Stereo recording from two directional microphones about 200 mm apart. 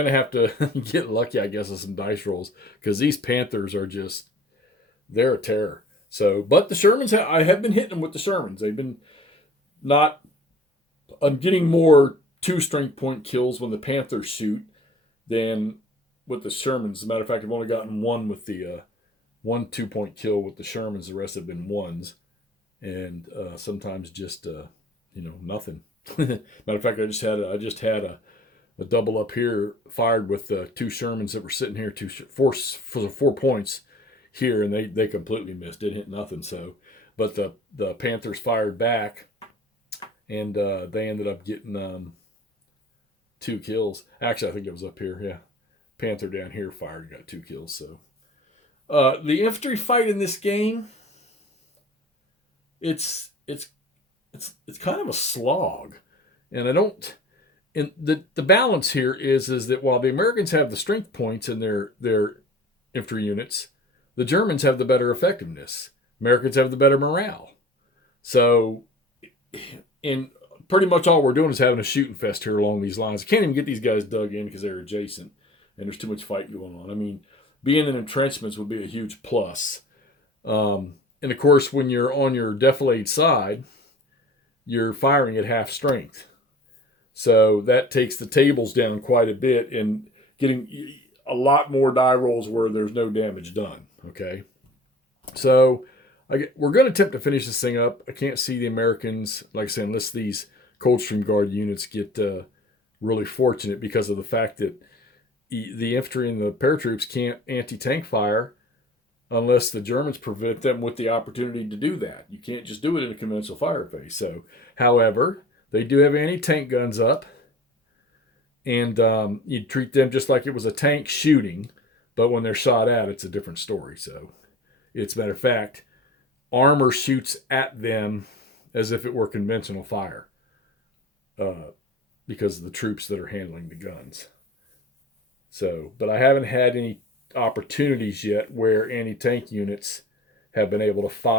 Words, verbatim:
going to have to get lucky, I guess, with some dice rolls because these Panthers are just, they're a terror. So, but the Shermans, I have been hitting them with the Shermans. They've been not, I'm getting more two strength point kills when the Panthers shoot than with the Shermans. As a matter of fact, I've only gotten one with the, uh, one two point kill with the Shermans. The rest have been ones. And uh, sometimes just, uh, you know, nothing. Matter of fact, I just had, a, I just had a, a double up here fired with uh, two Shermans that were sitting here, two, four, for four points here, and they, they completely missed. Didn't hit nothing. So, but the, the Panthers fired back, and uh, they ended up getting um, two kills. Actually, I think it was up here. Yeah, Panther down here fired, got two kills. So, uh, the infantry fight in this game, it's it's it's it's kind of a slog, and I don't. And the the balance here is is that while the Americans have the strength points in their their infantry units, the Germans have the better effectiveness. Americans have the better morale. So, and pretty much all we're doing is having a shooting fest here along these lines. I can't even get these guys dug in because they're adjacent, and there's too much fight going on. I mean, being in entrenchments would be a huge plus. Um, and, of course, when you're on your defilade side, you're firing at half strength. So that takes the tables down quite a bit and getting a lot more die rolls where there's no damage done, okay? So I get, we're going to attempt to finish this thing up. I can't see the Americans, like I said, unless these Coldstream Guard units get uh, really fortunate because of the fact that the infantry and the paratroops can't anti-tank fire unless the Germans prevent them with the opportunity to do that. You can't just do it in a conventional fire phase. So, however, they do have anti-tank guns up, and um, you treat them just like it was a tank shooting, but when they're shot at, it's a different story. So, it's a matter of fact, armor shoots at them as if it were conventional fire uh, because of the troops that are handling the guns. So, but I haven't had any opportunities yet where anti-tank units have been able to fire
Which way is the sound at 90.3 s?
25° left (ahead or behind).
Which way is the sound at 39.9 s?
55° left (ahead or behind).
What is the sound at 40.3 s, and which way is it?
Speech, 55° left (ahead or behind).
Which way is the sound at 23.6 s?
55° left (ahead or behind).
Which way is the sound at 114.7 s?
55° left (ahead or behind).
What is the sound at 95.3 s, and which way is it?
Speech, 50° left (ahead or behind).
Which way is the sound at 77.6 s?
25° left (ahead or behind).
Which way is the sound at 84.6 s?
55° left (ahead or behind).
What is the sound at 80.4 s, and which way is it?
Speech, 55° left (ahead or behind).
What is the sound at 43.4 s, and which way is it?
Speech, 55° left (ahead or behind).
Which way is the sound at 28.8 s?
50° left (ahead or behind).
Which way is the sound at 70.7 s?
30° left (ahead or behind).